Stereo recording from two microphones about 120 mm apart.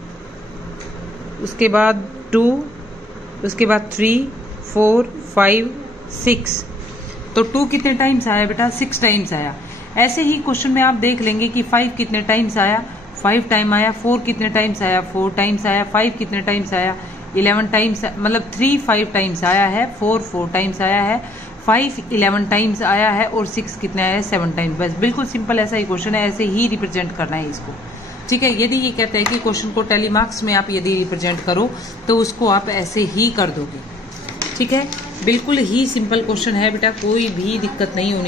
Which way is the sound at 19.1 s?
15° left (ahead or behind).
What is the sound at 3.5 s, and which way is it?
Speech, 15° right (ahead or behind).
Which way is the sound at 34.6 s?
30° left (ahead or behind).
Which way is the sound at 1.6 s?
10° right (ahead or behind).